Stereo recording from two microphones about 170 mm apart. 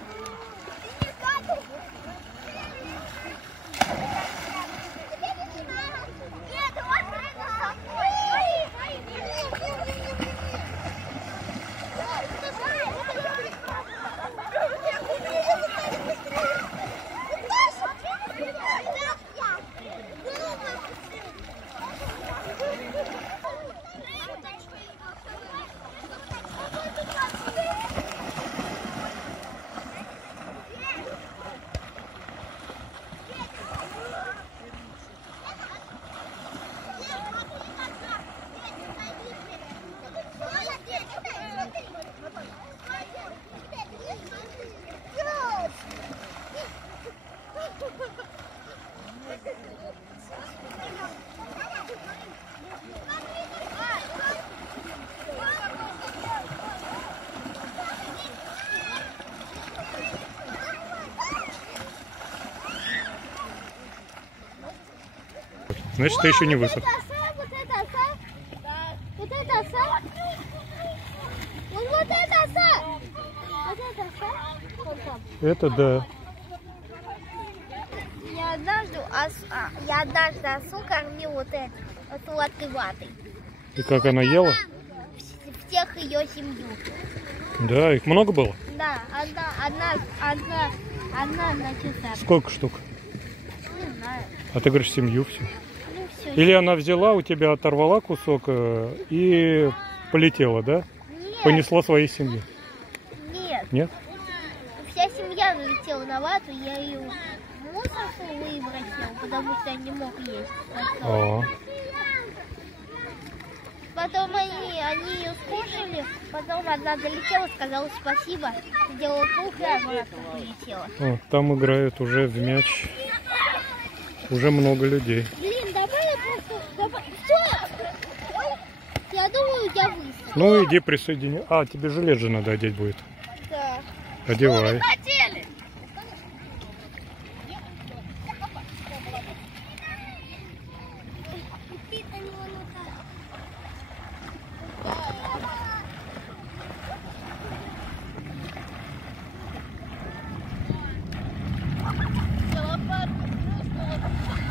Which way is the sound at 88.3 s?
Centre (ahead or behind).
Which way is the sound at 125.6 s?
30° left (ahead or behind).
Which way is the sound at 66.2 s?
Centre (ahead or behind).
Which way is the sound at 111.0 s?
5° right (ahead or behind).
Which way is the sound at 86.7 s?
75° right (ahead or behind).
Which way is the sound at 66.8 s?
40° left (ahead or behind).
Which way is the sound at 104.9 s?
5° right (ahead or behind).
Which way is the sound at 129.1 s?
35° left (ahead or behind).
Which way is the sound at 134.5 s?
5° right (ahead or behind).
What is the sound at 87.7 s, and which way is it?
Speech, centre (ahead or behind).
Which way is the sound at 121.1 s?
10° right (ahead or behind).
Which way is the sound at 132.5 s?
Centre (ahead or behind).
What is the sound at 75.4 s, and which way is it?
Speech, 35° left (ahead or behind).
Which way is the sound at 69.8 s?
45° left (ahead or behind).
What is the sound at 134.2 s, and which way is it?
Speech, centre (ahead or behind).